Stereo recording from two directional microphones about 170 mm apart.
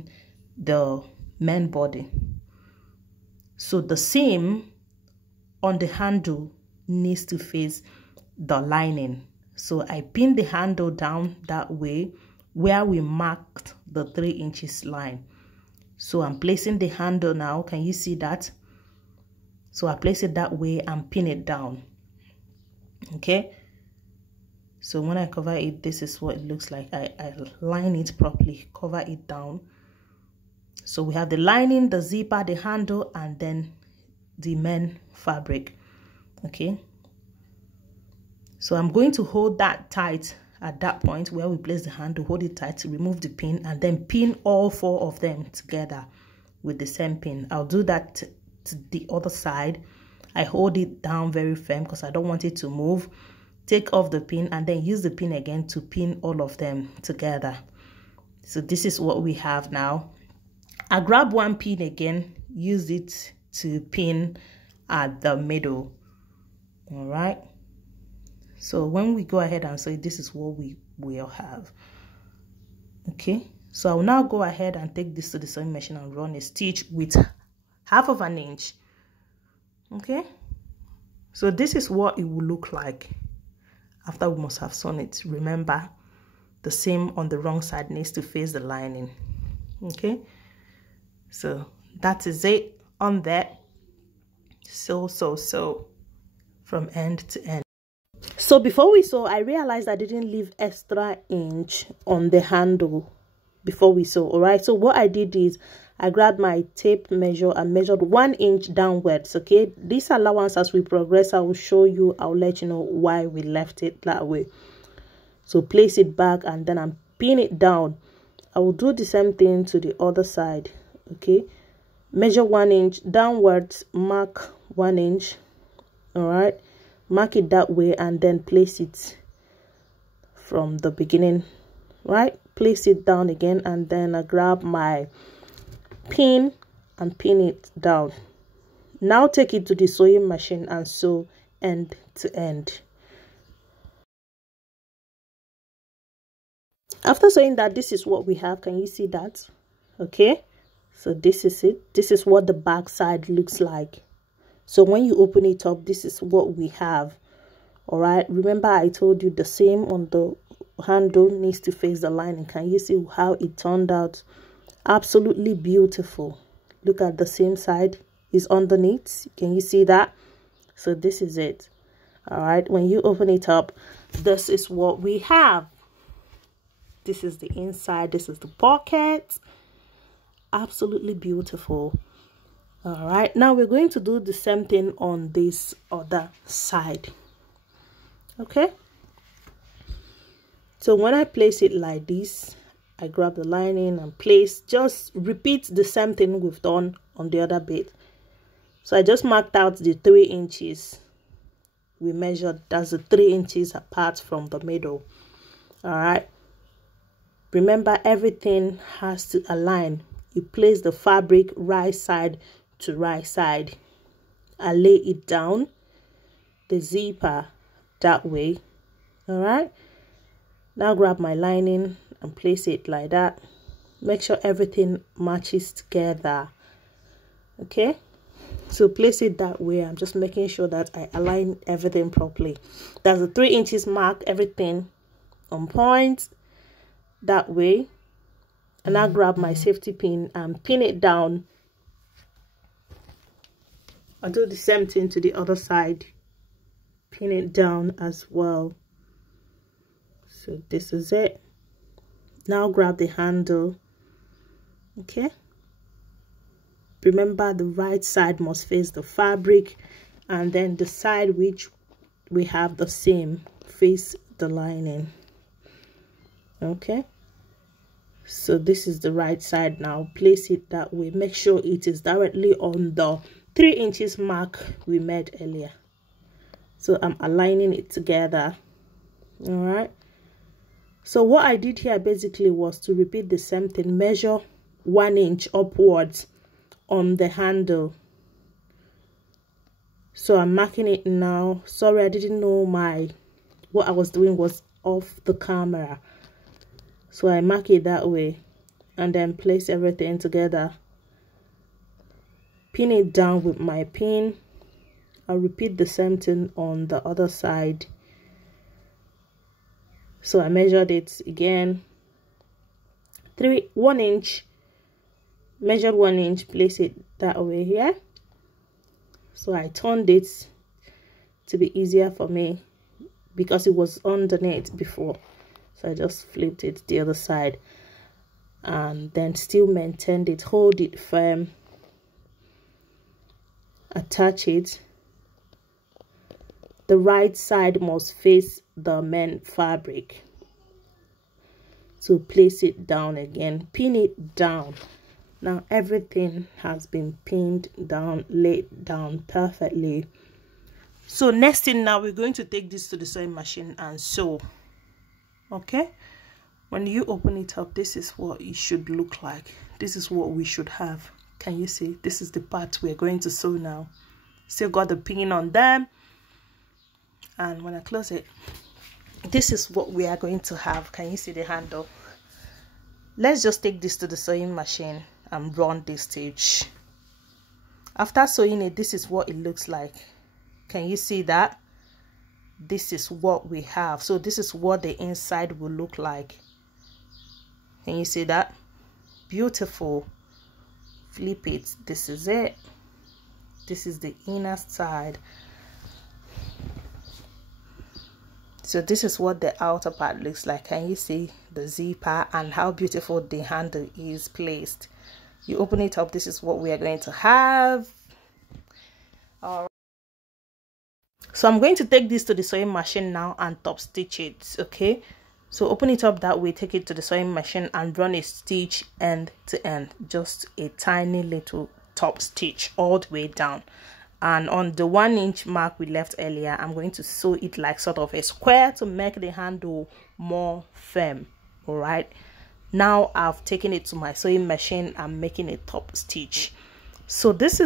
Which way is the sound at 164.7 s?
15° right (ahead or behind).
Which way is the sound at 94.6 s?
20° right (ahead or behind).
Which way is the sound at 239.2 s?
25° right (ahead or behind).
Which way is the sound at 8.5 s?
25° right (ahead or behind).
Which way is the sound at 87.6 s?
25° right (ahead or behind).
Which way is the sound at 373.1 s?
20° right (ahead or behind).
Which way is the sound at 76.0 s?
10° right (ahead or behind).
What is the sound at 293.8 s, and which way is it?
Speech, 30° right (ahead or behind).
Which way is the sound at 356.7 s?
20° right (ahead or behind).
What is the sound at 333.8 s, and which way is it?
A woman's voice, 20° right (ahead or behind).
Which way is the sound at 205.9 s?
25° right (ahead or behind).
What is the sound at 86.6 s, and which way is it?
Speech, 25° right (ahead or behind).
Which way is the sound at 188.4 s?
25° right (ahead or behind).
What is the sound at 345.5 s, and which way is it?
Speech, 20° right (ahead or behind).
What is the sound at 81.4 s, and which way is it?
Speech, 20° right (ahead or behind).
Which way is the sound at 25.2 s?
20° right (ahead or behind).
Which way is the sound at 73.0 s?
25° right (ahead or behind).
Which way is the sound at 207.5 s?
25° right (ahead or behind).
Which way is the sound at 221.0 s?
25° right (ahead or behind).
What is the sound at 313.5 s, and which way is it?
Speech, 20° right (ahead or behind).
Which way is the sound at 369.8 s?
10° right (ahead or behind).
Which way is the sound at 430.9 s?
10° right (ahead or behind).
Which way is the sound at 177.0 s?
30° right (ahead or behind).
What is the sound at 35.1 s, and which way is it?
Speech, 20° right (ahead or behind).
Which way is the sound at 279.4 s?
20° right (ahead or behind).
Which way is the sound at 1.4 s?
20° right (ahead or behind).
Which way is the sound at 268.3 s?
30° right (ahead or behind).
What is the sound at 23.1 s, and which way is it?
Speech, 20° right (ahead or behind).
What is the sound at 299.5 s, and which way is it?
Speech, 20° right (ahead or behind).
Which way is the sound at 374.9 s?
15° right (ahead or behind).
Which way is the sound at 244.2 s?
20° right (ahead or behind).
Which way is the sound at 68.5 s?
25° right (ahead or behind).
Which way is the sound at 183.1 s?
40° right (ahead or behind).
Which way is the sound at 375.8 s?
25° right (ahead or behind).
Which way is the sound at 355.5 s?
15° right (ahead or behind).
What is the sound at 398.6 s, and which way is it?
Speech, 25° right (ahead or behind).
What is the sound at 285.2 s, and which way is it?
A woman's voice, 20° right (ahead or behind).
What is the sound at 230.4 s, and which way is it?
Speech, 30° right (ahead or behind).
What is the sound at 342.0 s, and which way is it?
A woman's voice, 25° right (ahead or behind).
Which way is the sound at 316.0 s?
15° right (ahead or behind).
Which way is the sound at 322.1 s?
20° right (ahead or behind).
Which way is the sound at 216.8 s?
30° right (ahead or behind).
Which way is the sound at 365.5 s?
20° right (ahead or behind).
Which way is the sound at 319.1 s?
25° right (ahead or behind).